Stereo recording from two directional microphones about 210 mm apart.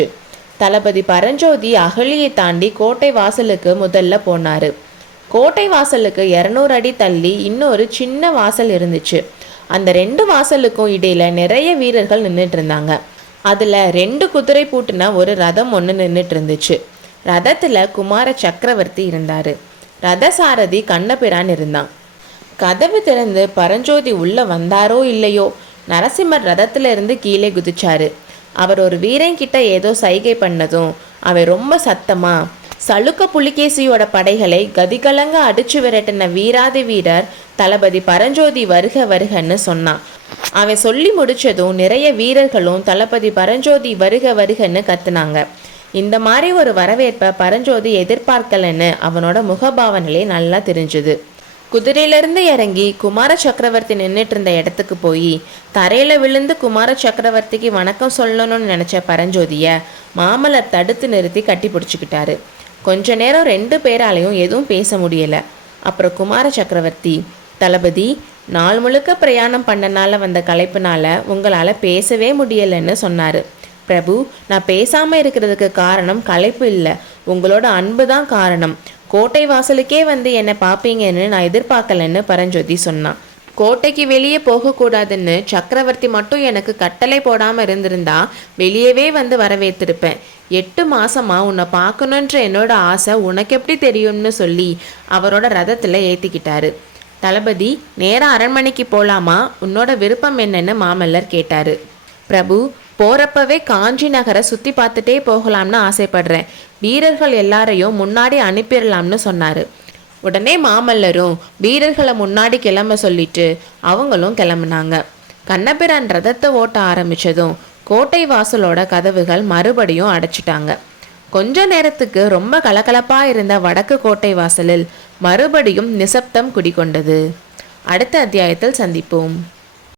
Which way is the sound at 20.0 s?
35° right (ahead or behind).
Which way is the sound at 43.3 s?
35° right (ahead or behind).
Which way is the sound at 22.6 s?
30° right (ahead or behind).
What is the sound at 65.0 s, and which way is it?
A woman's voice, 45° right (ahead or behind).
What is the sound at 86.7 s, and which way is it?
A woman's voice, 40° right (ahead or behind).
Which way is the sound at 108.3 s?
55° right (ahead or behind).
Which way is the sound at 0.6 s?
30° right (ahead or behind).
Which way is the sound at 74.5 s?
40° right (ahead or behind).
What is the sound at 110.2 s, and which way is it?
A woman's voice, 40° right (ahead or behind).